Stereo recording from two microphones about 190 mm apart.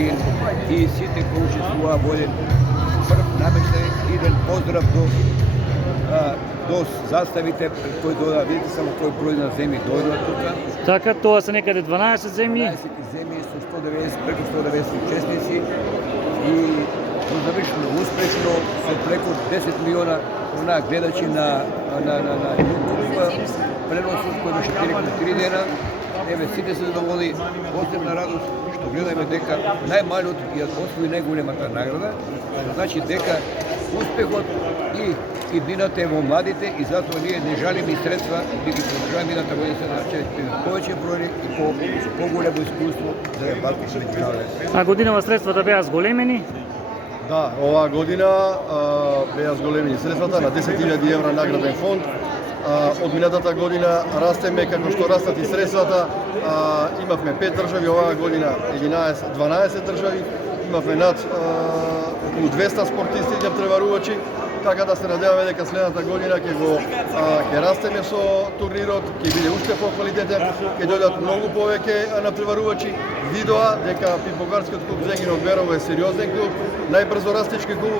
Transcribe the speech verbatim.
I sitni poučiti u ova bolje prv nameštaj idem pozdrav do do zastavite pred koji doda, vidite samo koji broj na zemlji dođe tuka. Така, това са некъде дванадесет землji. дванадесет землji su sto devedeset, preko sto devedeset česnici i završeno uspešno su preko deset miliona ona gledači na, na, na, na YouTube prenosu koji više tri dena. Evo, site se zadovoljni, posebna radost što gledajme deka najmanje od i osnovi najgulema ta nagrada. Znači deka uspehot i i dinate vo mladite i zato nije ne žalim i sredstva, niti podržavam i da tako je sada повече бройни и по по-голямо изкуство да е балки се играе. А годинава средствата беа зголемени? Да, оваа година беа зголемени средствата на десет илјади евра награден фонд. Од минатата година растеме како што растат и средствата. Имавме пет држави, оваа година единаесет дванаесет држави. Имавме над околу двеста спортисти и преварувачи. Така да се надеваме дека следната година ќе го ќе растеме со турнирот, ќе биде уште поквалитетен, ќе дојдат многу повеќе натпреварувачи. Видоа дека Пипогарскиот клуб Зенгин од Берово е сериозен клуб, најбрзо растечки клуб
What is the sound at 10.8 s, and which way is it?
Speech, 20° right (ahead or behind).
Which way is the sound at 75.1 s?
Centre (ahead or behind).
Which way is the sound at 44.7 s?
15° right (ahead or behind).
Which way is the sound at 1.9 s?
10° left (ahead or behind).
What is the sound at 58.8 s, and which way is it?
Speech, centre (ahead or behind).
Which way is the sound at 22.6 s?
45° left (ahead or behind).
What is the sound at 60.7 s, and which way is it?
Speech, centre (ahead or behind).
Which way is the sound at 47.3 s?
5° left (ahead or behind).